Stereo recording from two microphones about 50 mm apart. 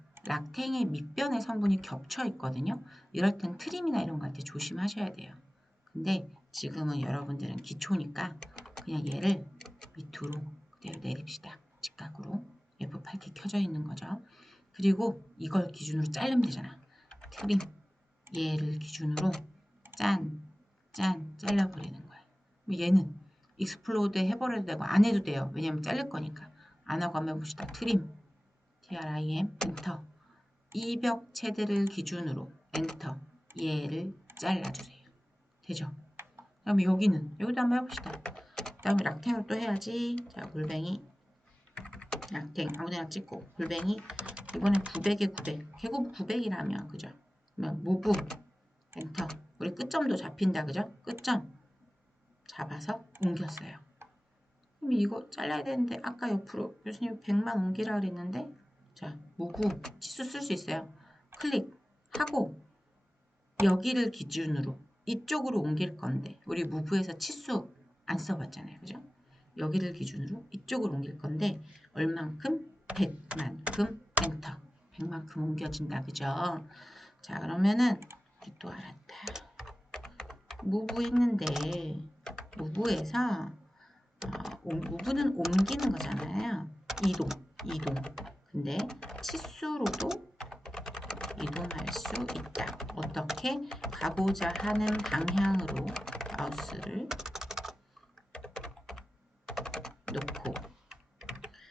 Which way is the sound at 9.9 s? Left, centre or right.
Centre.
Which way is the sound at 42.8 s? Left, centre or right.
Centre.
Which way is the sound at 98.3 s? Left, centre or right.
Centre.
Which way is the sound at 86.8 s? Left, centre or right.
Centre.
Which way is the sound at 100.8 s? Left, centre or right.
Centre.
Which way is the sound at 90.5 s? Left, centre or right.
Centre.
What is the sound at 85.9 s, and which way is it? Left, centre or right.
Speech, centre.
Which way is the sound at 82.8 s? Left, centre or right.
Centre.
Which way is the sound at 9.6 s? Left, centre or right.
Centre.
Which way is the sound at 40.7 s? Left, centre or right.
Centre.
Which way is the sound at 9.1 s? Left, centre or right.
Centre.